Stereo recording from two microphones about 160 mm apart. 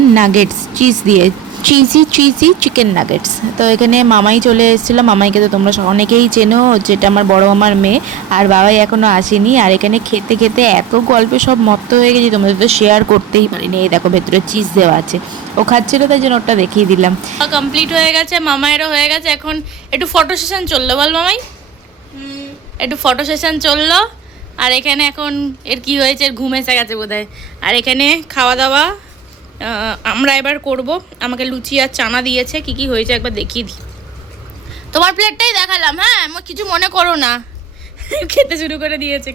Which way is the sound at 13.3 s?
55° right (ahead or behind).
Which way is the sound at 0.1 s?
50° right (ahead or behind).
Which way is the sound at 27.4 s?
Centre (ahead or behind).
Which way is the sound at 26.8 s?
20° left (ahead or behind).